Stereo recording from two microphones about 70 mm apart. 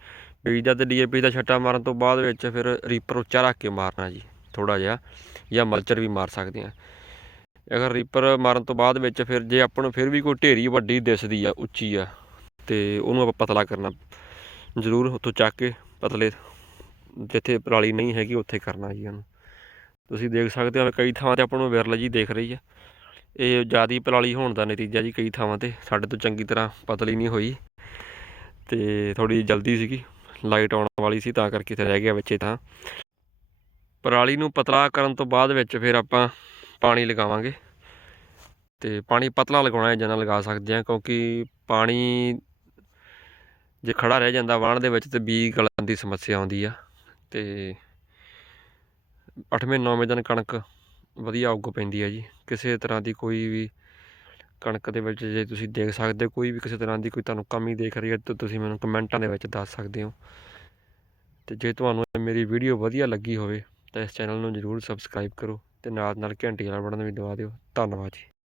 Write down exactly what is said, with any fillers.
Urea ਤੇ D A ਪੀ ਦਾ ਛੱਟਾ ਮਾਰਨ ਤੋਂ ਬਾਅਦ ਵਿੱਚ ਫਿਰ ਰੀਪਰ ਉੱਚਾ ਰੱਖ ਕੇ ਮਾਰਨਾ ਜੀ ਥੋੜ੍ਹਾ ਜਿਹਾ, ਜਾਂ ਮਲਚਰ ਵੀ ਮਾਰ ਸਕਦੇ ਹਾਂ। ਅਗਰ ਰੀਪਰ ਮਾਰਨ ਤੋਂ ਬਾਅਦ ਵਿੱਚ ਫਿਰ ਜੇ ਆਪਾਂ ਨੂੰ ਫਿਰ ਵੀ ਕੋਈ ਢੇਰੀ ਵੱਡੀ ਦਿਸਦੀ ਆ, ਉੱਚੀ ਆ, ਅਤੇ ਉਹਨੂੰ ਆਪਾਂ ਪਤਲਾ ਕਰਨਾ ਜ਼ਰੂਰ, ਉੱਥੋਂ ਚੱਕ ਕੇ ਪਤਲੇ ਜਿੱਥੇ ਪਰਾਲੀ ਨਹੀਂ ਹੈਗੀ ਉੱਥੇ ਕਰਨਾ ਜੀ ਉਹਨੂੰ। ਤੁਸੀਂ ਦੇਖ ਸਕਦੇ ਹੋ ਕਈ ਥਾਵਾਂ 'ਤੇ ਆਪਾਂ ਨੂੰ ਵਿਰਲ ਜੀ ਦਿਖ ਰਹੀ ਹੈ, ਇਹ ਜ਼ਿਆਦਾ ਪਰਾਲੀ ਹੋਣ ਦਾ ਨਤੀਜਾ ਜੀ। ਕਈ ਥਾਵਾਂ 'ਤੇ ਸਾਡੇ ਤੋਂ ਚੰਗੀ ਤਰ੍ਹਾਂ ਪਤਲੀ ਨਹੀਂ ਹੋਈ ਅਤੇ ਥੋੜ੍ਹੀ ਜਲਦੀ ਸੀਗੀ, ਲਾਈਟ ਆਉਣ ਵਾਲੀ ਸੀ ਤਾਂ ਕਰਕੇ ਇੱਥੇ ਰਹਿ ਗਿਆ ਵਿੱਚੇ। ਤਾਂ ਪਰਾਲੀ ਨੂੰ ਪਤਲਾ ਕਰਨ ਤੋਂ ਬਾਅਦ ਵਿੱਚ ਫਿਰ ਆਪਾਂ ਪਾਣੀ ਲਗਾਵਾਂਗੇ, ਅਤੇ ਪਾਣੀ ਪਤਲਾ ਲਗਾਉਣਾ ਜਿੰਨਾ ਲਗਾ ਸਕਦੇ ਹਾਂ, ਕਿਉਂਕਿ ਪਾਣੀ ਜੇ ਖੜ੍ਹਾ ਰਹਿ ਜਾਂਦਾ ਵਾਹਣ ਦੇ ਵਿੱਚ ਤਾਂ ਬੀਜ ਗਲਣ ਦੀ ਸਮੱਸਿਆ ਆਉਂਦੀ ਆ, ਅਤੇ ਅੱਠਵੇਂ ਨੌਵੇਂ ਦਿਨ ਕਣਕ ਵਧੀਆ ਉੱਗ ਪੈਂਦੀ ਹੈ ਜੀ। ਕਿਸੇ ਤਰ੍ਹਾਂ ਦੀ ਕੋਈ ਵੀ ਕਣਕ ਦੇ ਵਿੱਚ ਜੇ ਤੁਸੀਂ ਦੇਖ ਸਕਦੇ ਹੋ ਕੋਈ ਵੀ ਕਿਸੇ ਤਰ੍ਹਾਂ ਦੀ ਕੋਈ ਤੁਹਾਨੂੰ ਕਮੀ ਦੇਖ ਰਹੀ ਹੈ ਤਾਂ ਤੁਸੀਂ ਮੈਨੂੰ ਕਮੈਂਟਾਂ ਦੇ ਵਿੱਚ ਦੱਸ ਸਕਦੇ ਹੋ। ਅਤੇ ਜੇ ਤੁਹਾਨੂੰ ਮੇਰੀ ਵੀਡੀਓ ਵਧੀਆ ਲੱਗੀ ਹੋਵੇ ਤਾਂ ਇਸ ਚੈਨਲ ਨੂੰ ਜ਼ਰੂਰ ਸਬਸਕ੍ਰਾਈਬ ਕਰੋ ਅਤੇ ਨਾਲ ਨਾਲ ਘੰਟੀ ਵਾਲਾ ਬਟਨ ਵੀ ਦਬਾ ਦਿਓ। ਧੰਨਵਾਦ ਜੀ।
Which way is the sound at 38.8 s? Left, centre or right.
Left.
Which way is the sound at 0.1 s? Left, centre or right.
Left.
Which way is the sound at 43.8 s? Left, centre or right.
Left.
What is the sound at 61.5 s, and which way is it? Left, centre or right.
Speech, left.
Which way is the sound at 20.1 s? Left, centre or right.
Left.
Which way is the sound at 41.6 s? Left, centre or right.
Left.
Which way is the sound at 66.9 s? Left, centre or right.
Left.